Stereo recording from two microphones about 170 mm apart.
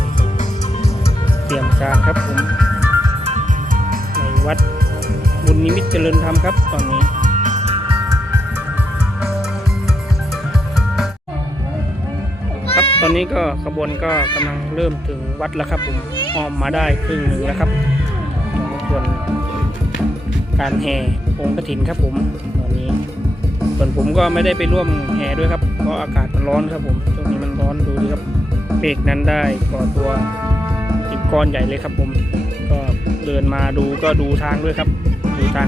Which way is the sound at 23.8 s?
Centre (ahead or behind).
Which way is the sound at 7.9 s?
20° right (ahead or behind).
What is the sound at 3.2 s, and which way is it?
Music, 45° right (ahead or behind).